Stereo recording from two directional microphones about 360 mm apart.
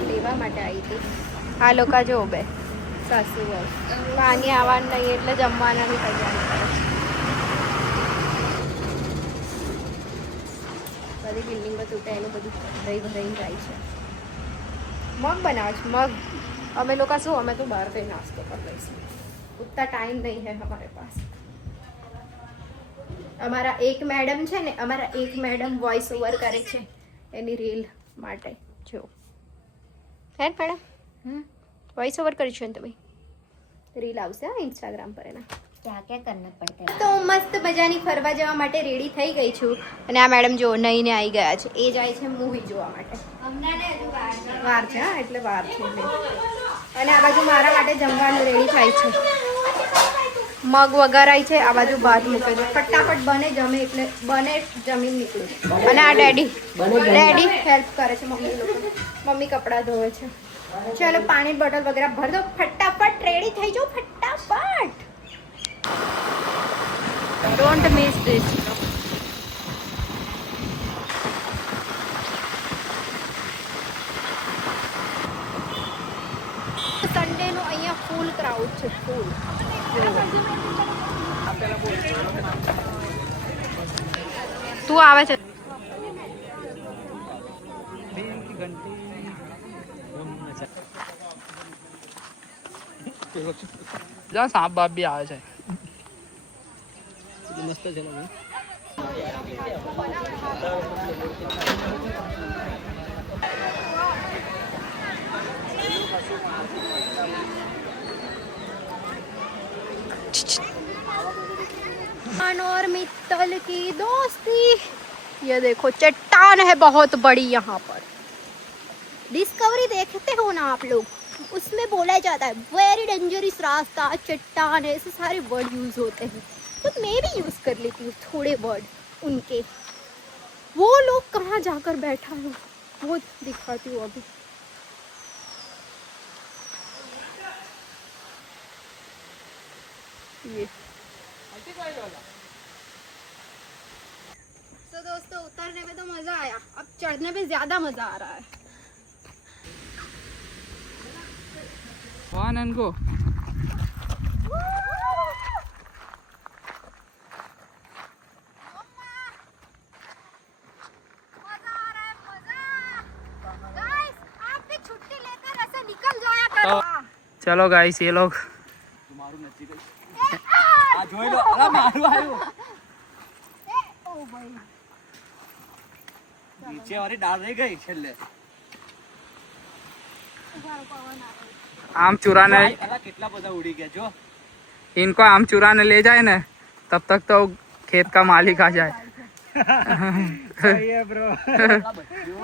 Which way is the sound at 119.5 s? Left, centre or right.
Centre.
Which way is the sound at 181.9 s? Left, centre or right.
Centre.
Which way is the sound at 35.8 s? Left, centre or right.
Left.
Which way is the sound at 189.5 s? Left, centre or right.
Left.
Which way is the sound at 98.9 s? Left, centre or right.
Centre.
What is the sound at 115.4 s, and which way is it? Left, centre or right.
A woman's voice, centre.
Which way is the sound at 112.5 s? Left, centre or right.
Centre.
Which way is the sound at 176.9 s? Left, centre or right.
Left.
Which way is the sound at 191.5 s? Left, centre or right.
Centre.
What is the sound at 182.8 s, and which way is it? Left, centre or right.
Speech, centre.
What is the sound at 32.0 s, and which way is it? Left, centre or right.
A woman's voice, centre.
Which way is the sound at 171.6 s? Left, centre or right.
Centre.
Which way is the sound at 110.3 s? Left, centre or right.
Centre.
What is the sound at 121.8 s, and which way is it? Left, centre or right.
A woman's voice, centre.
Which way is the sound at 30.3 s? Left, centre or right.
Centre.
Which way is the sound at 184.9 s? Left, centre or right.
Centre.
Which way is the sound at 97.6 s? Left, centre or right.
Left.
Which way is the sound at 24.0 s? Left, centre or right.
Centre.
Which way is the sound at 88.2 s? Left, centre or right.
Centre.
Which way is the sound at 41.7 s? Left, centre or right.
Centre.